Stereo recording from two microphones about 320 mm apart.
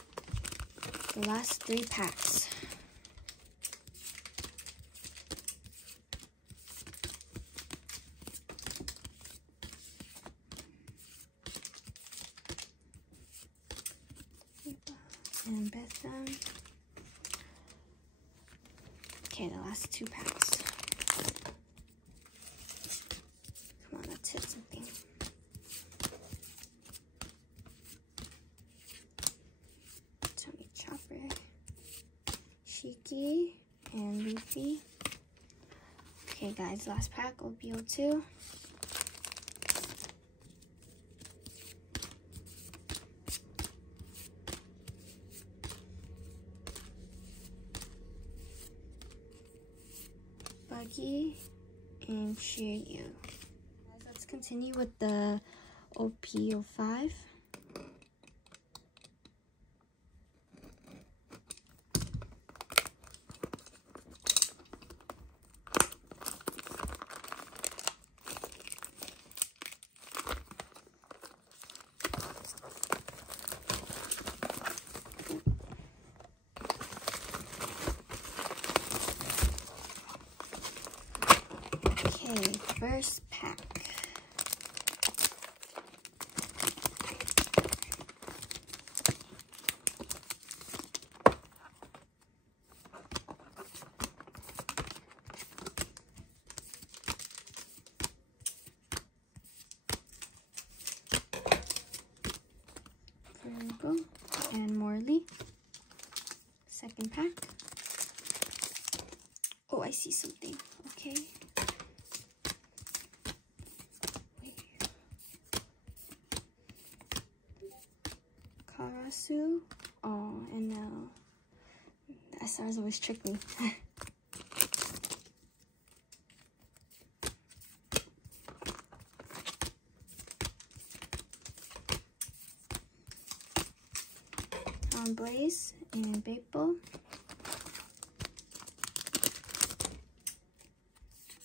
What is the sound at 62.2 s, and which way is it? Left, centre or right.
Computer keyboard, centre.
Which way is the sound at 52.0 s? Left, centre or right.
Centre.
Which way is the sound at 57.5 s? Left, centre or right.
Centre.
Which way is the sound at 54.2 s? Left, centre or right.
Centre.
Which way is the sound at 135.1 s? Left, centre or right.
Centre.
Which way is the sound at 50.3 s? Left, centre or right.
Centre.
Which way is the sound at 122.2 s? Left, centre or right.
Centre.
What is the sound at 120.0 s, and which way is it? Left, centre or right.
Speech, centre.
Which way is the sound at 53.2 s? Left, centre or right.
Left.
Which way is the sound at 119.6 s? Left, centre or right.
Centre.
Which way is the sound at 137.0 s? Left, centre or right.
Centre.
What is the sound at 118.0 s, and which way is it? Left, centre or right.
Computer keyboard, centre.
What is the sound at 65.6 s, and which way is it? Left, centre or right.
Tearing, centre.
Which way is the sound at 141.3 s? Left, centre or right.
Centre.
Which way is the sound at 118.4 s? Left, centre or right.
Centre.